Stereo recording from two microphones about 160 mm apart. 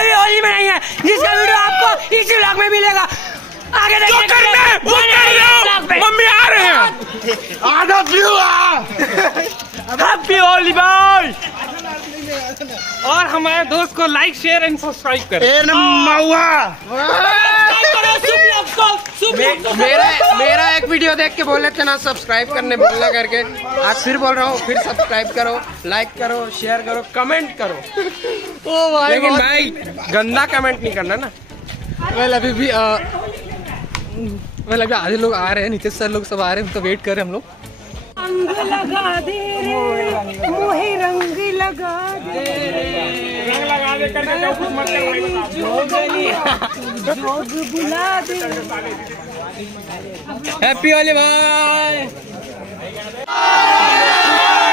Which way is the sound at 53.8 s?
10° right (ahead or behind).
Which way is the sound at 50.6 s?
90° right.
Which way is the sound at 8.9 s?
20° right (ahead or behind).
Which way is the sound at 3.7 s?
20° right (ahead or behind).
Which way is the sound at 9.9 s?
10° right (ahead or behind).